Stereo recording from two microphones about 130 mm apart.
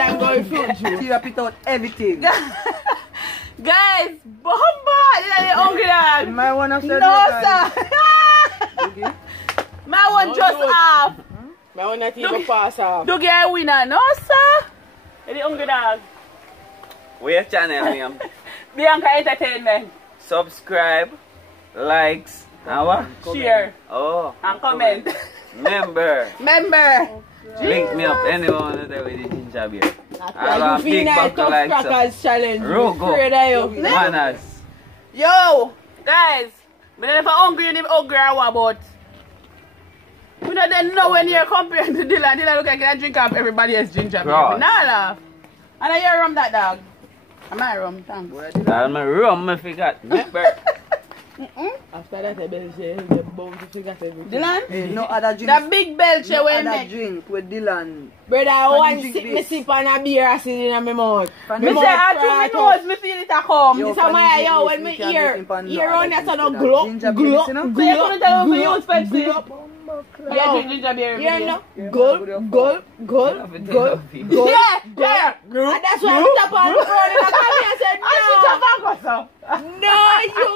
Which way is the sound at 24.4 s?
20° left (ahead or behind).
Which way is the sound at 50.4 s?
30° left (ahead or behind).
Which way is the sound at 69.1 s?
35° right (ahead or behind).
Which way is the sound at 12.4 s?
45° right (ahead or behind).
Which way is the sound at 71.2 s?
40° right (ahead or behind).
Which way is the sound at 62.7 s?
25° left (ahead or behind).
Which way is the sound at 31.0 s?
45° right (ahead or behind).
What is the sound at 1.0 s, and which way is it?
A woman's voice, 15° left (ahead or behind).